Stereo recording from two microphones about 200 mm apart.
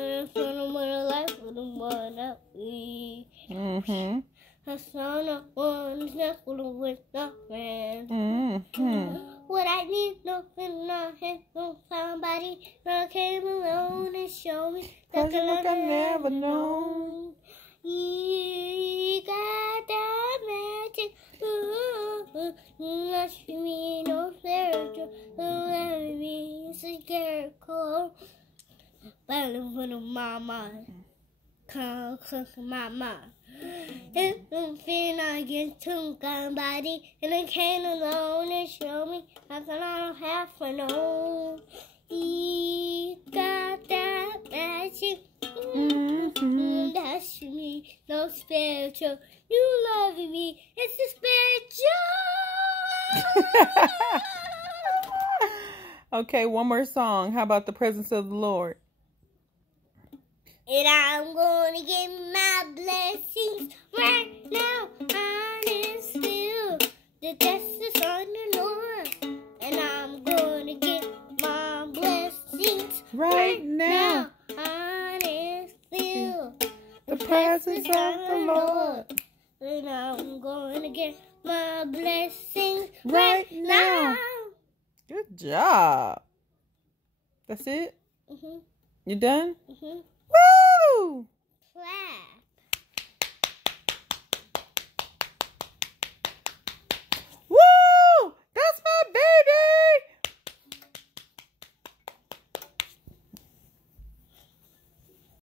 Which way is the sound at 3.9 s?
30° right (ahead or behind).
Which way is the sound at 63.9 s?
10° right (ahead or behind).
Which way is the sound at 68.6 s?
10° right (ahead or behind).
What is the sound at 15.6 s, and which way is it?
Speech, 30° right (ahead or behind).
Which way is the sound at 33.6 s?
15° right (ahead or behind).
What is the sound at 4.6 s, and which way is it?
Speech, 10° right (ahead or behind).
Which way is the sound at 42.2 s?
5° right (ahead or behind).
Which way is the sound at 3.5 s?
25° right (ahead or behind).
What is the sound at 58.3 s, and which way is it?
Child singing, 10° right (ahead or behind).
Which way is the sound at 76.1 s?
10° right (ahead or behind).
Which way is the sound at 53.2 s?
30° right (ahead or behind).